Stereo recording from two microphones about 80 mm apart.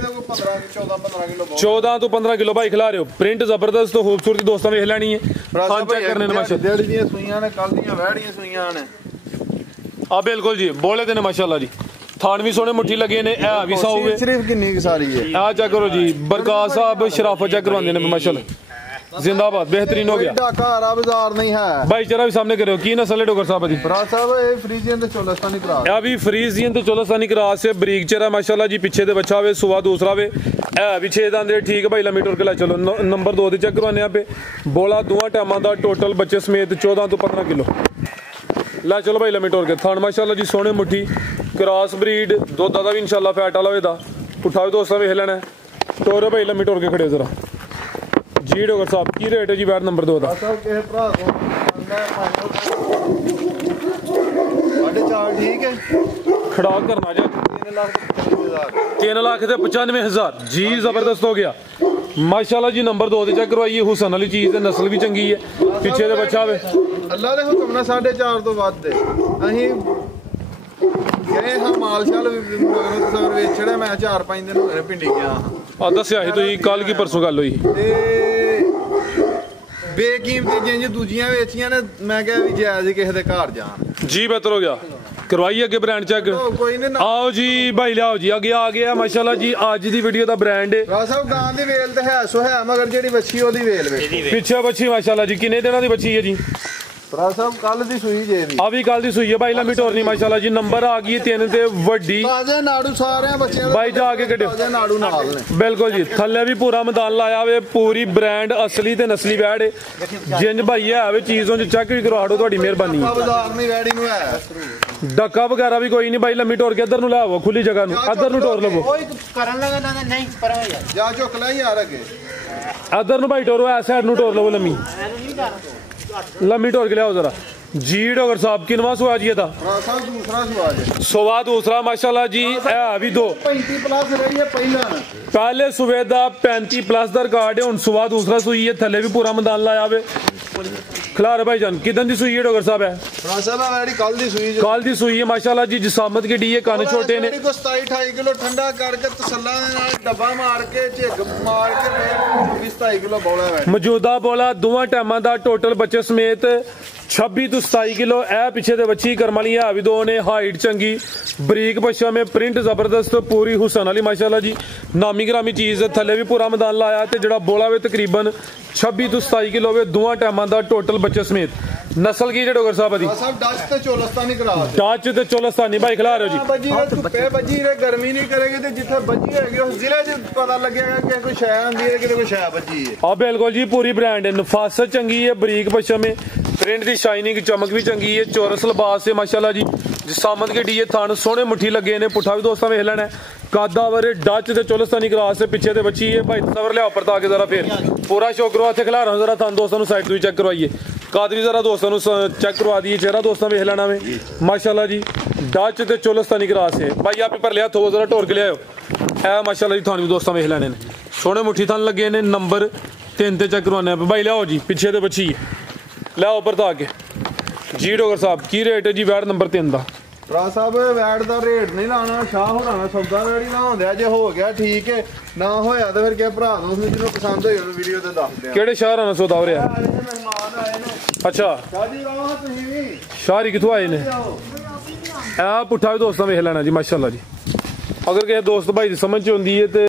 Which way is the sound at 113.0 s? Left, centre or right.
Centre.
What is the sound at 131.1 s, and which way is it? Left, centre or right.
A man's voice, centre.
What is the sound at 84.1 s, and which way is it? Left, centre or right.
A man's voice, centre.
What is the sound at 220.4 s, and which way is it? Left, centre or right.
Speech, right.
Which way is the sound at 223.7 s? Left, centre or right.
Right.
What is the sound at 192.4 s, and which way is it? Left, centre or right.
Speech, centre.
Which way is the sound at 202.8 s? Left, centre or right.
Left.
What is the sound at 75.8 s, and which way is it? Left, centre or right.
A man's voice, centre.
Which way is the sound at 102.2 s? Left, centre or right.
Left.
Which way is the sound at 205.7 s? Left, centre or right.
Centre.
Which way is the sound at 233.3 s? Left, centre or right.
Centre.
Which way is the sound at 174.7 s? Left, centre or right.
Centre.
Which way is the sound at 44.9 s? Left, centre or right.
Left.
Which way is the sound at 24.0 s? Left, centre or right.
Left.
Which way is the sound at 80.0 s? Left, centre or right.
Centre.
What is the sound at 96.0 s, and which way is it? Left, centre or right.
A man's voice, centre.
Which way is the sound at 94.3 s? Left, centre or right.
Centre.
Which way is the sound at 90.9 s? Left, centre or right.
Right.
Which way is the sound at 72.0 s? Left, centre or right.
Centre.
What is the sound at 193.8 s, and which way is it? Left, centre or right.
Speech, left.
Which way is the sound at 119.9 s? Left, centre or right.
Left.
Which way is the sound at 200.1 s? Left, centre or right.
Centre.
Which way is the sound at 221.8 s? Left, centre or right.
Right.